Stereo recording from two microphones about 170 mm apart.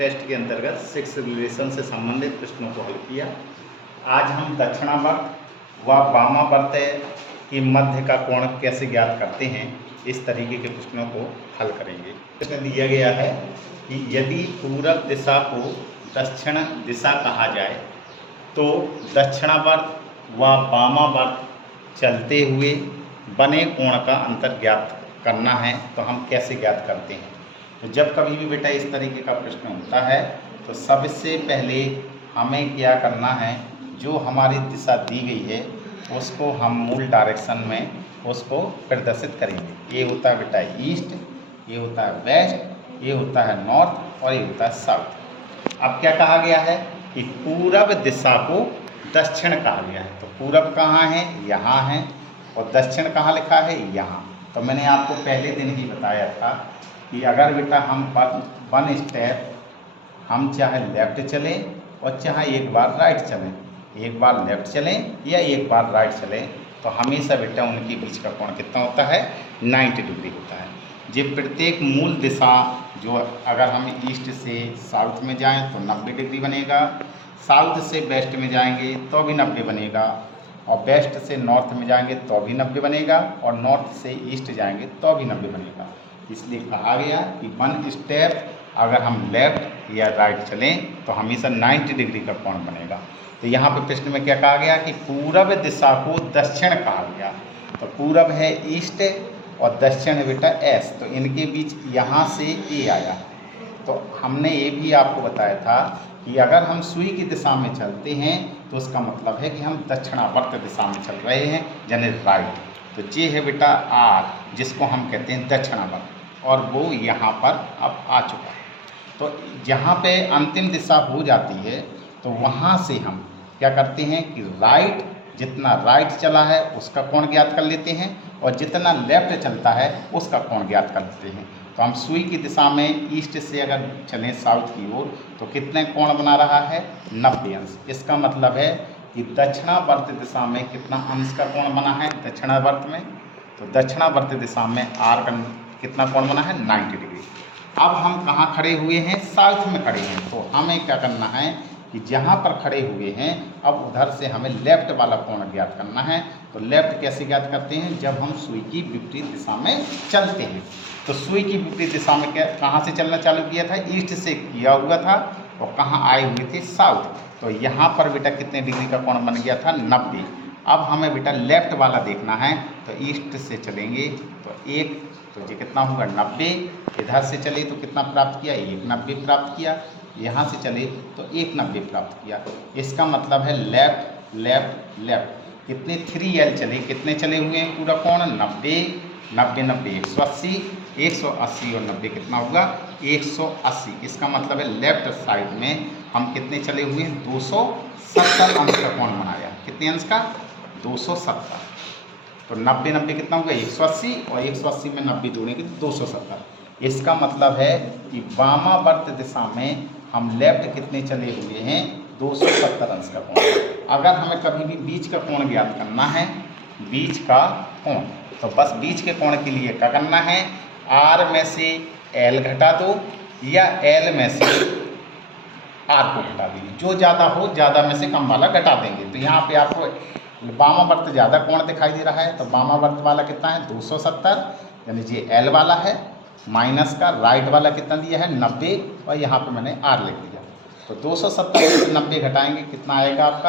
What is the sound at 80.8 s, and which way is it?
Speech, 65° left (ahead or behind).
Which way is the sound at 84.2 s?
70° left (ahead or behind).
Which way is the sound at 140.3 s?
90° left.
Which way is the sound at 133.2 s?
70° left (ahead or behind).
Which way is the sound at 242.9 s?
60° left (ahead or behind).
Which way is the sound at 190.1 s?
90° left.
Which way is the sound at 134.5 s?
90° left.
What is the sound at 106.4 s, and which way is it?
Speech, 75° left (ahead or behind).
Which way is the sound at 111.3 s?
90° left.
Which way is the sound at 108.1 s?
60° left (ahead or behind).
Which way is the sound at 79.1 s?
75° left (ahead or behind).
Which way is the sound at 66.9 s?
90° left.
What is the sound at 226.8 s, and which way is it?
A man's voice, 90° left.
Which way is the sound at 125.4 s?
75° left (ahead or behind).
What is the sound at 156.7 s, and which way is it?
A man's voice, 70° left (ahead or behind).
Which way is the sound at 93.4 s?
90° left.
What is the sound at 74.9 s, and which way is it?
A man's voice, 65° left (ahead or behind).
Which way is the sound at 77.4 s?
70° left (ahead or behind).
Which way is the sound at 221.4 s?
90° left.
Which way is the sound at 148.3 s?
90° left.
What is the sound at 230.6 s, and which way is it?
A man's voice, 60° left (ahead or behind).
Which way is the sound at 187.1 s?
90° left.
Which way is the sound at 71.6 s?
90° left.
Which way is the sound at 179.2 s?
75° left (ahead or behind).